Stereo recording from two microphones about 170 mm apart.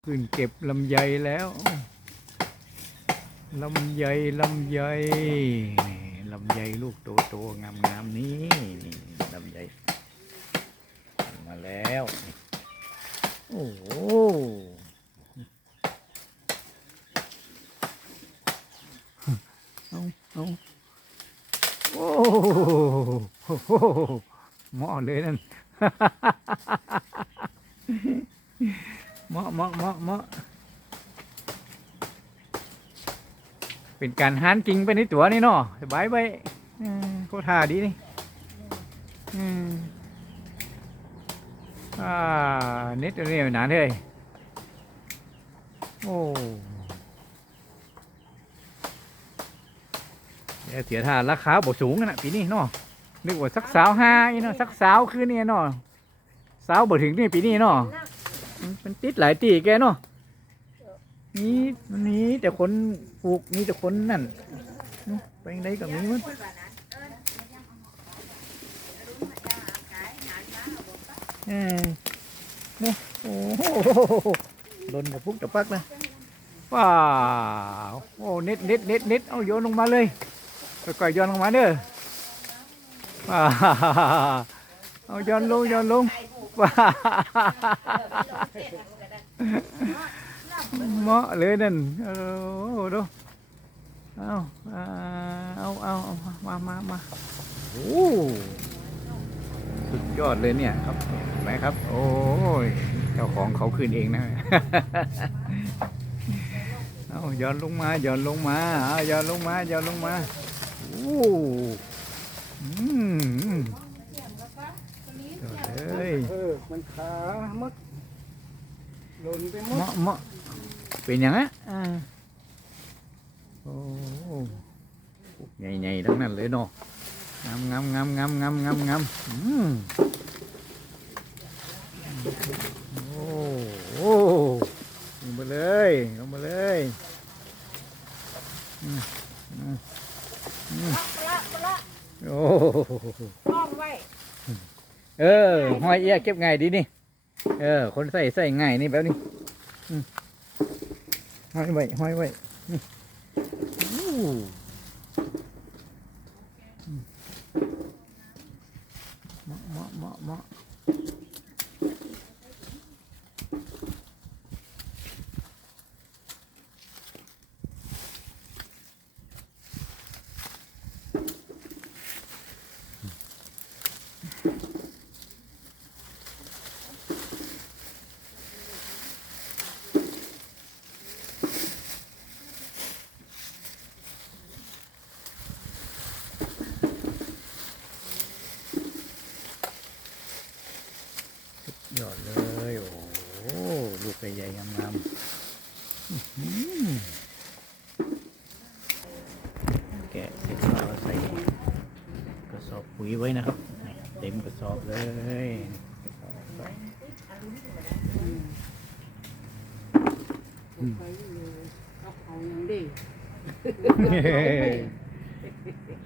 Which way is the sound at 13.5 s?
15° left (ahead or behind).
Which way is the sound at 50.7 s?
Centre (ahead or behind).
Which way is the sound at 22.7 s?
5° left (ahead or behind).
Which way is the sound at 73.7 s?
Centre (ahead or behind).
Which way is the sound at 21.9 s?
Centre (ahead or behind).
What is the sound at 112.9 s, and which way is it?
Speech, 5° left (ahead or behind).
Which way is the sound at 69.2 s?
20° right (ahead or behind).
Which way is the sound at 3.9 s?
5° left (ahead or behind).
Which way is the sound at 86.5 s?
Centre (ahead or behind).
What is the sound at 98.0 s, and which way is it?
Speech, centre (ahead or behind).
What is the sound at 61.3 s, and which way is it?
Speech, centre (ahead or behind).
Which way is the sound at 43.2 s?
5° right (ahead or behind).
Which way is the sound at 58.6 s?
5° right (ahead or behind).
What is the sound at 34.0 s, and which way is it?
Speech, centre (ahead or behind).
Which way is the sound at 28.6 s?
Centre (ahead or behind).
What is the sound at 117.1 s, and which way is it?
Speech, 20° right (ahead or behind).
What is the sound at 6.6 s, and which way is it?
Speech, 5° left (ahead or behind).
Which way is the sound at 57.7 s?
5° left (ahead or behind).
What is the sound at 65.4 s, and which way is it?
Speech, 10° left (ahead or behind).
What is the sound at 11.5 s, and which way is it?
Speech, 15° left (ahead or behind).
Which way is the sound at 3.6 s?
15° left (ahead or behind).